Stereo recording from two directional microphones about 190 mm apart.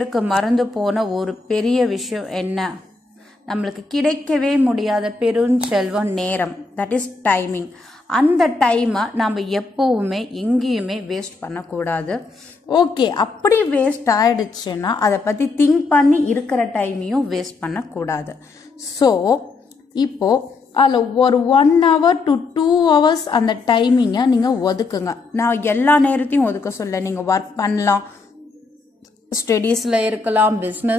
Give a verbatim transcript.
இருக்கு மறந்து போன ஒரு பெரிய விஷயம் என்ன, நம்மளுக்கு கிடைக்கவே முடியாத பெருஞ்செல்வம் நேரம், தட் இஸ் டைமிங். அந்த டைமை நம்ம எப்பவுமே எங்கேயுமே வேஸ்ட் பண்ணக்கூடாது. ஓகே, அப்படி வேஸ்ட் ஆயிடுச்சுன்னா அதை பற்றி திங்க் பண்ணி இருக்கிற டைமையும் வேஸ்ட் பண்ணக்கூடாது. ஸோ இப்போ அதில் ஒரு one hour to two hours அந்த டைமிங்கை நீங்கள் ஒதுக்குங்க. நான் எல்லா நேரத்தையும் ஒதுக்க சொல்ல, நீங்கள் ஒர்க் பண்ணலாம், ஸ்டடீஸில் இருக்கலாம், பிஸ்னஸ்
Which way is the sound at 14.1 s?
20° left (ahead or behind).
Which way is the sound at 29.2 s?
15° left (ahead or behind).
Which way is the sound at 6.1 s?
10° left (ahead or behind).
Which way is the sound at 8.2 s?
5° right (ahead or behind).